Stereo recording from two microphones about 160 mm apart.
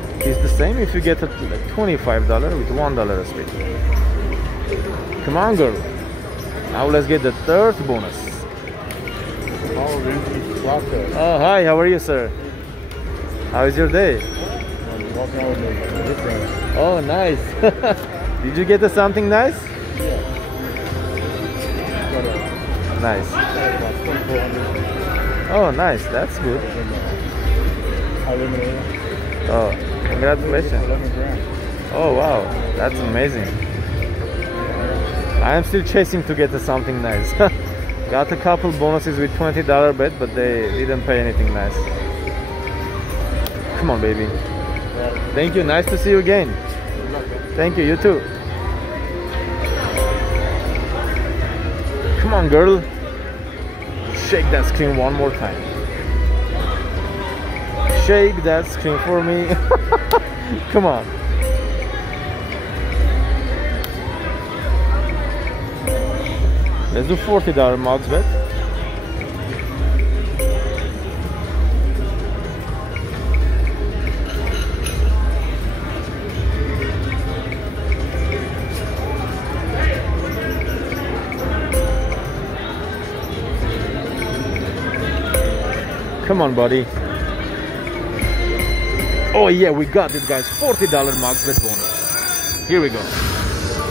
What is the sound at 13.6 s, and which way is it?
Speech, 15° right (ahead or behind).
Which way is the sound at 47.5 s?
20° right (ahead or behind).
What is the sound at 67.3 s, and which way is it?
Speech, 25° right (ahead or behind).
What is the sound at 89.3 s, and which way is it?
Speech, 20° right (ahead or behind).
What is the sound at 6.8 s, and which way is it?
Speech, 20° right (ahead or behind).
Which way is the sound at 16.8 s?
15° left (ahead or behind).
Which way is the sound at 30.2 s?
15° right (ahead or behind).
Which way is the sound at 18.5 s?
15° right (ahead or behind).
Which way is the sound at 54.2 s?
20° right (ahead or behind).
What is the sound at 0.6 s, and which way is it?
Speech, 25° right (ahead or behind).